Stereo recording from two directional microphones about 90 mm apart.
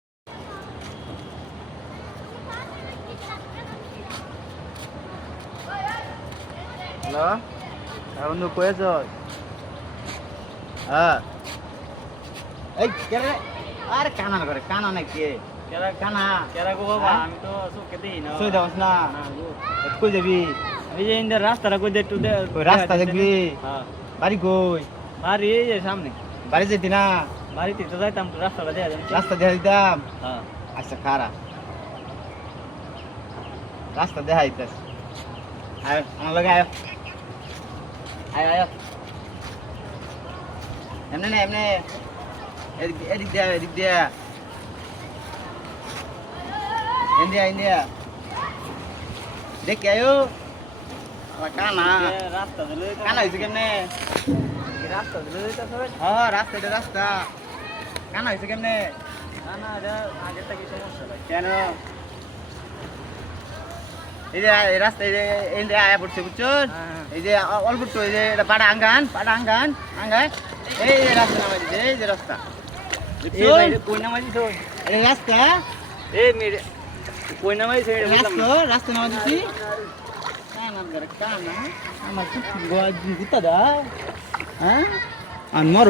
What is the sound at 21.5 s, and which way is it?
A man's voice, 15° left (ahead or behind).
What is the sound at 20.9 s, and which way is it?
Speech, 20° left (ahead or behind).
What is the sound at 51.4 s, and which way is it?
Speech, 10° left (ahead or behind).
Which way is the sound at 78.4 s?
90° left.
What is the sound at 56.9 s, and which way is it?
Speech, 35° left (ahead or behind).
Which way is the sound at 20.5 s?
15° right (ahead or behind).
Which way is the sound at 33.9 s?
Centre (ahead or behind).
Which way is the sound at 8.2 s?
15° right (ahead or behind).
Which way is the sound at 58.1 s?
25° left (ahead or behind).